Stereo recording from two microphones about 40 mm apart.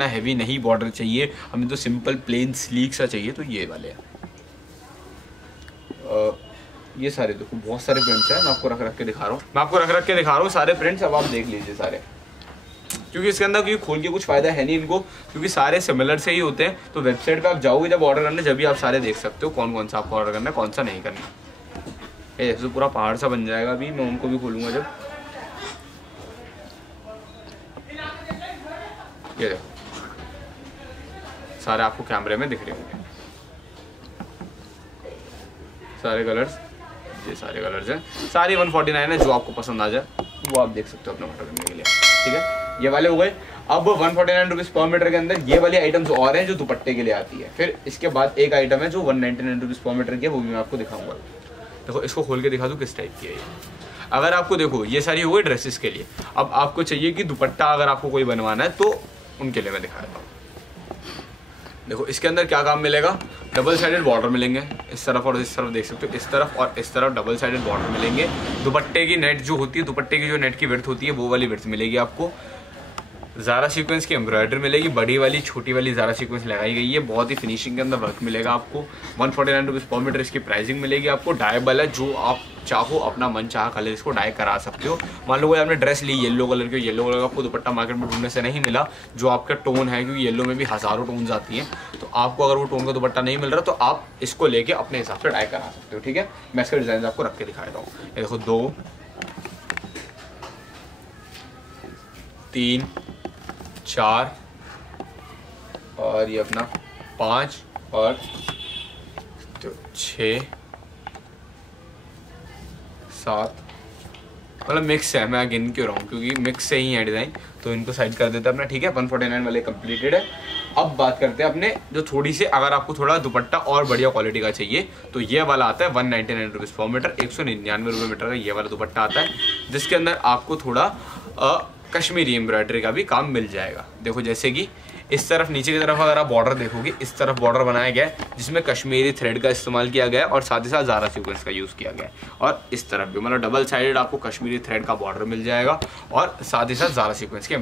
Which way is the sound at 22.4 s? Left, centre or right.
Centre.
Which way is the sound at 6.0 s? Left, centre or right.
Centre.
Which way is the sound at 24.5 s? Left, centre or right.
Centre.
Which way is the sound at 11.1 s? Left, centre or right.
Left.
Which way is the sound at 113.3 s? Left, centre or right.
Centre.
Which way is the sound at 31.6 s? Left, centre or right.
Centre.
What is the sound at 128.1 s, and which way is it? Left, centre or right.
A man's voice, centre.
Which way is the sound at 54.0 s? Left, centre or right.
Centre.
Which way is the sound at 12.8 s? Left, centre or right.
Centre.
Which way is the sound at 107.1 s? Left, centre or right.
Centre.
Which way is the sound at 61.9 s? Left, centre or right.
Centre.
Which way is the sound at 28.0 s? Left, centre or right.
Centre.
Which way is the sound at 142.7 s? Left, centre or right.
Centre.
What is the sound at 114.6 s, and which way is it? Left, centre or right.
Speech, centre.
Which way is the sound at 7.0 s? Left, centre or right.
Centre.